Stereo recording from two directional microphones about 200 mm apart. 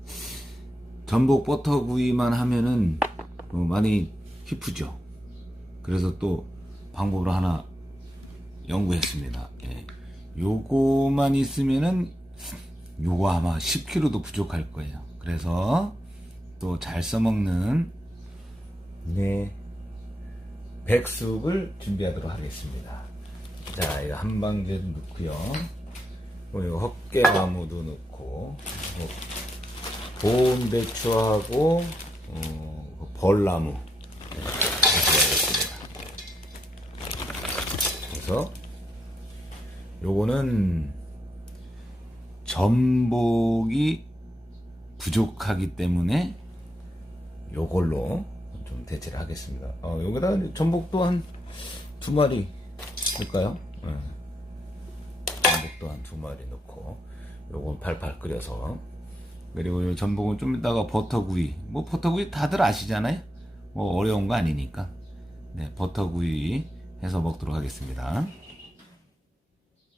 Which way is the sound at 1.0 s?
Centre (ahead or behind).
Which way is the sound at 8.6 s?
Centre (ahead or behind).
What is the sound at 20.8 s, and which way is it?
Speech, 10° left (ahead or behind).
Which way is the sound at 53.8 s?
20° left (ahead or behind).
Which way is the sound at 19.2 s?
10° left (ahead or behind).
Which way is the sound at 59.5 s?
Centre (ahead or behind).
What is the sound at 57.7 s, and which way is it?
Speech, 10° left (ahead or behind).